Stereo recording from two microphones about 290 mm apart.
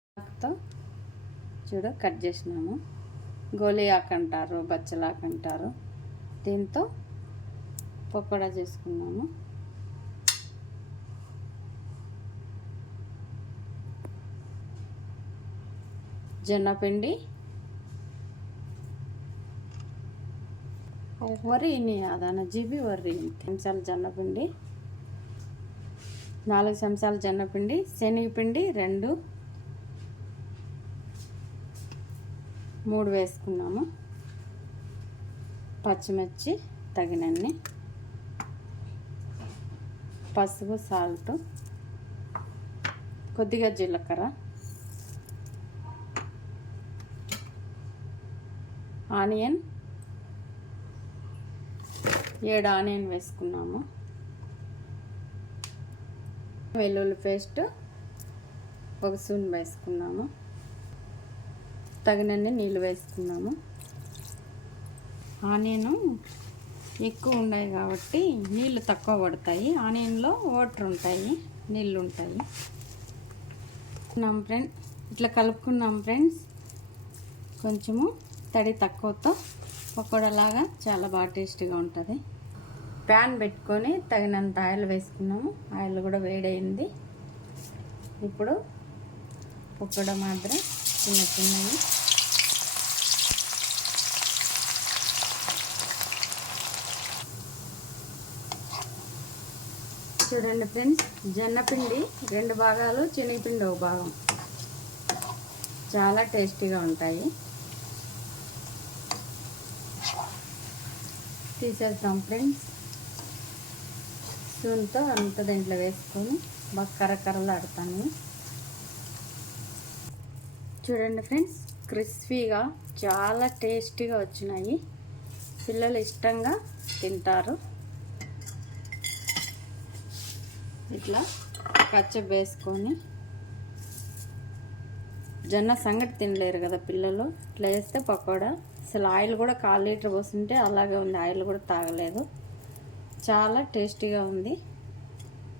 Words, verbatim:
ఆకుతో చూడ కట్ చేసినాము. గోలీ ఆకు అంటారు, బచ్చలాకు అంటారు. దీంతో పకోడా చేసుకున్నాము. జొన్నపిండి, వరిని అదన జీబి వరి చెంచాలు జొన్నపిండి, నాలుగు చెంచాలు జొన్నపిండి, శనగపిండి రెండు మూడు వేసుకున్నాము. పచ్చిమిర్చి తగినన్ని, పసుపు, సాల్ట్, కొద్దిగా జీలకర్ర, ఆనియన్ ఏడు ఆనియన్ వేసుకున్నాము. వెల్లుల్లి పేస్ట్ ఒక స్పూన్ వేసుకున్నాము. తగినన్ని నీళ్ళు వేసుకున్నాము. ఆనియన్ ఎక్కువ ఉన్నాయి కాబట్టి నీళ్ళు తక్కువ పడతాయి. ఆనియన్లో వాటర్ ఉంటాయి, నీళ్ళు ఉంటాయి. ఫ్రెండ్ ఇట్లా కలుపుకున్నాం ఫ్రెండ్స్. కొంచెము తడి తక్కువతో పకోడాలాగా చాలా బాగా టేస్టీగా ఉంటుంది. ప్యాన్ పెట్టుకొని తగినంత ఆయిల్ వేసుకున్నాము. ఆయిల్ కూడా వేడైంది. ఇప్పుడు పకోడా మాత్రం చిన్న చిన్నవి చూడండి ఫ్రెండ్స్. జొన్నపిండి రెండు భాగాలు, శనగపిండి ఒక భాగం. చాలా టేస్టీగా ఉంటాయి. తీసేద్దాం ఫ్రెండ్స్. స్పూన్తో అంత దీంట్లో వేసుకొని బాగా కరకరలాడుతాను. చూడండి ఫ్రెండ్స్, క్రిస్పీగా చాలా టేస్టీగా వచ్చినాయి. పిల్లలు ఇష్టంగా తింటారు. ఇట్లా కచ్చప్ వేసుకొని, జొన్న సంగటి తినలేరు కదా పిల్లలు, ఇట్లా వేస్తే పకోడా. అసలు ఆయిల్ కూడా కాల్ లీటర్ పోస్తుంటే అలాగే ఉంది, ఆయిల్ కూడా తాగలేదు. చాలా టేస్టీగా ఉంది.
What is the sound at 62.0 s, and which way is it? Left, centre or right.
A woman's voice, centre.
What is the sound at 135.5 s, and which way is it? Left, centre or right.
A woman's voice, centre.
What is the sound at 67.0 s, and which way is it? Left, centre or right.
Speech, centre.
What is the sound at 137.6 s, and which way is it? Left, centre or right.
Speech, left.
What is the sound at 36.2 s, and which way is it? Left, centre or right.
A woman's voice, centre.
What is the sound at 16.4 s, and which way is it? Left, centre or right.
A woman's voice, centre.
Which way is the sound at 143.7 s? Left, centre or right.
Centre.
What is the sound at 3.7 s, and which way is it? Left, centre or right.
A woman's voice, centre.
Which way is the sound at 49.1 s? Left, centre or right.
Centre.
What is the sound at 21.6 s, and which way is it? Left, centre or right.
A woman's voice, centre.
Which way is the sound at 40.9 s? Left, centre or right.
Centre.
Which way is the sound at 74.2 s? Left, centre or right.
Centre.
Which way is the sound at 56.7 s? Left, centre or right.
Centre.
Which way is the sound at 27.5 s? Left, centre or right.
Centre.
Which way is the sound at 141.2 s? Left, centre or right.
Centre.